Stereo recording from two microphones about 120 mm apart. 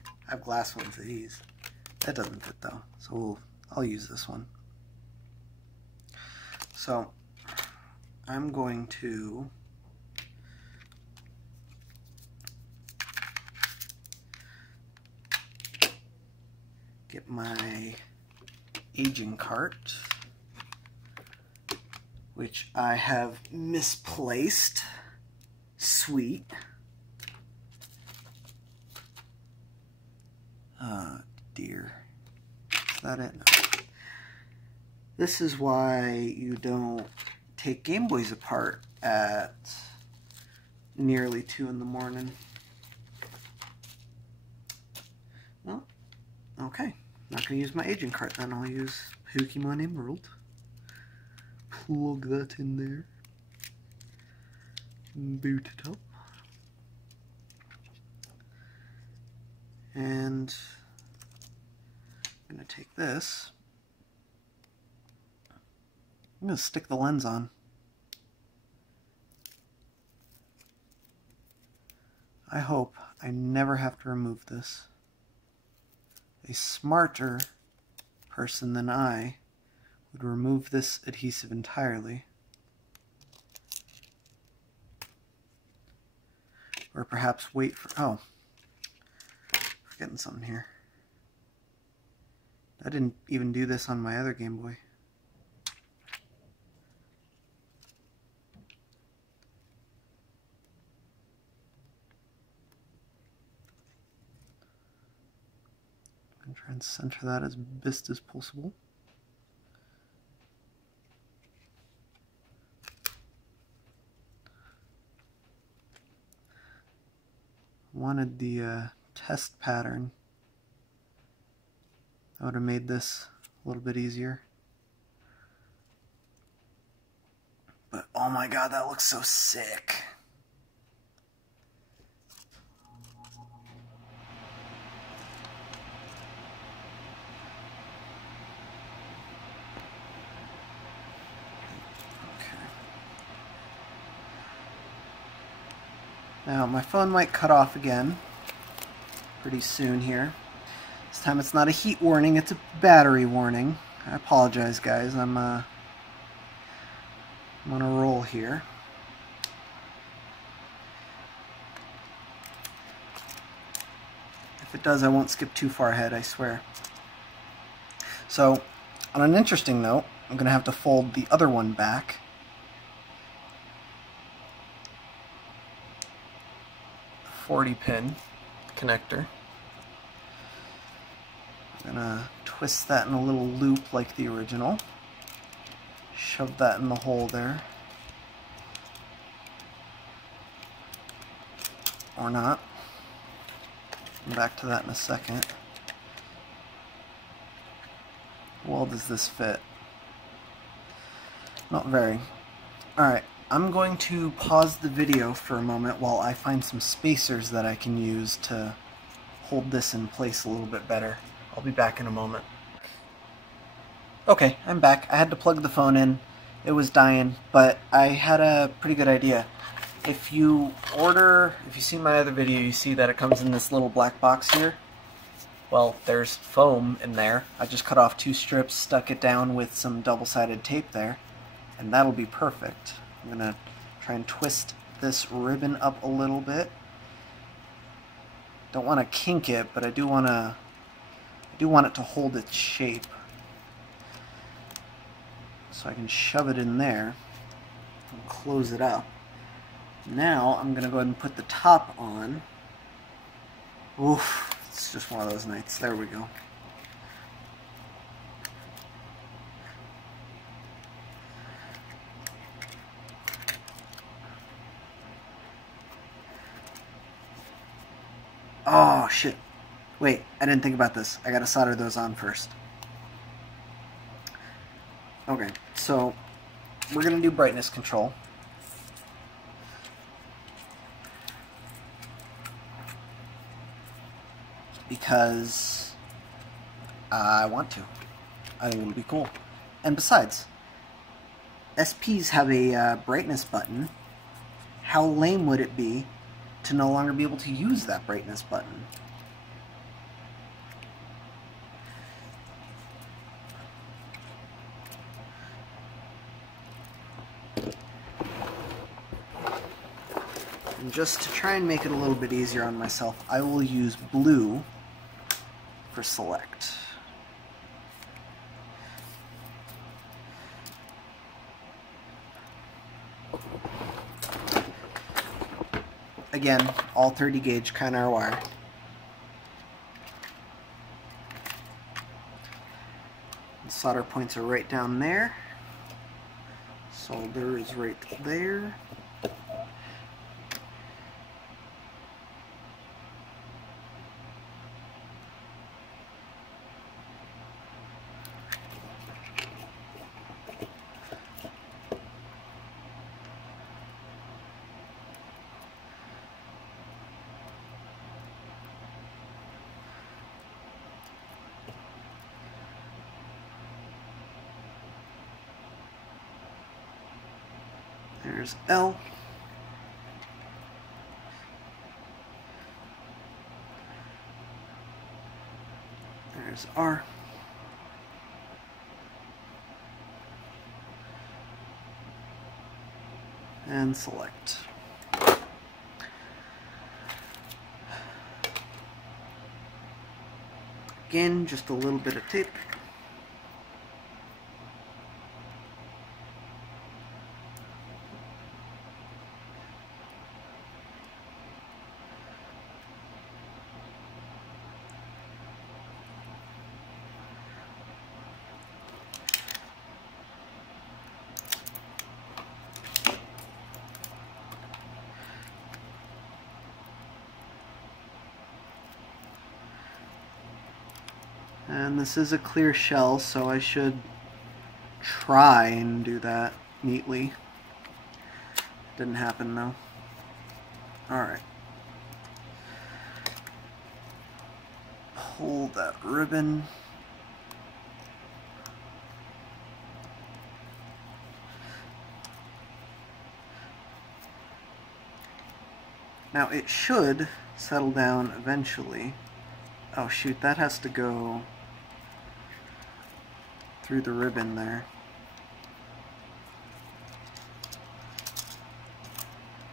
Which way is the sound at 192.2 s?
35° right (ahead or behind).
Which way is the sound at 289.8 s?
40° right (ahead or behind).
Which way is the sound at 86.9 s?
30° right (ahead or behind).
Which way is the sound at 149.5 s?
40° right (ahead or behind).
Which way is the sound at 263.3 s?
30° right (ahead or behind).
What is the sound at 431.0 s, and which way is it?
Speech, 25° right (ahead or behind).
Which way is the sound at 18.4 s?
5° right (ahead or behind).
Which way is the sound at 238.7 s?
35° right (ahead or behind).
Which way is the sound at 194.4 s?
35° right (ahead or behind).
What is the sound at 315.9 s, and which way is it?
Speech, 35° right (ahead or behind).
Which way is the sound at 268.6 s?
25° right (ahead or behind).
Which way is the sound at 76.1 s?
35° right (ahead or behind).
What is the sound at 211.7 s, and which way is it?
Speech, 15° right (ahead or behind).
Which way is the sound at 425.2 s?
20° right (ahead or behind).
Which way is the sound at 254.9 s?
20° right (ahead or behind).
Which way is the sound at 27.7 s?
45° right (ahead or behind).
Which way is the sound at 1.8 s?
25° right (ahead or behind).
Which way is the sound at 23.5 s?
5° right (ahead or behind).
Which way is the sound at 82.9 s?
30° right (ahead or behind).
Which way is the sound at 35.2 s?
10° right (ahead or behind).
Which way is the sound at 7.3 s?
50° right (ahead or behind).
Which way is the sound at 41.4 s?
30° right (ahead or behind).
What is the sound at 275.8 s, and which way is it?
Speech, 20° right (ahead or behind).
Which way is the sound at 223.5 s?
50° right (ahead or behind).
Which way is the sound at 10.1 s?
30° right (ahead or behind).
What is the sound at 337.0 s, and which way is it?
Speech, 20° right (ahead or behind).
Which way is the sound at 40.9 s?
15° right (ahead or behind).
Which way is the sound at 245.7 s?
35° right (ahead or behind).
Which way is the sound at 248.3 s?
25° right (ahead or behind).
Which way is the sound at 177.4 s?
30° right (ahead or behind).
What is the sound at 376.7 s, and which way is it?
Speech, 30° right (ahead or behind).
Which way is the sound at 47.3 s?
5° right (ahead or behind).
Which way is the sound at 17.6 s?
30° right (ahead or behind).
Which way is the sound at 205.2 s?
25° right (ahead or behind).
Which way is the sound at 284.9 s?
40° right (ahead or behind).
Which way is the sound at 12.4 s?
20° right (ahead or behind).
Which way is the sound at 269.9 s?
30° right (ahead or behind).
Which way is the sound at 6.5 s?
20° right (ahead or behind).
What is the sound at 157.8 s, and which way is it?
Speech, 30° right (ahead or behind).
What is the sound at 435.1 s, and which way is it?
Speech, 35° right (ahead or behind).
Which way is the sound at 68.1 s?
25° right (ahead or behind).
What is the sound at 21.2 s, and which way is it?
Typing, 5° right (ahead or behind).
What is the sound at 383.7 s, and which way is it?
Speech, 30° right (ahead or behind).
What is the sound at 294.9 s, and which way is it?
Speech, 25° right (ahead or behind).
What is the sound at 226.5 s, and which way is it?
Speech, 30° right (ahead or behind).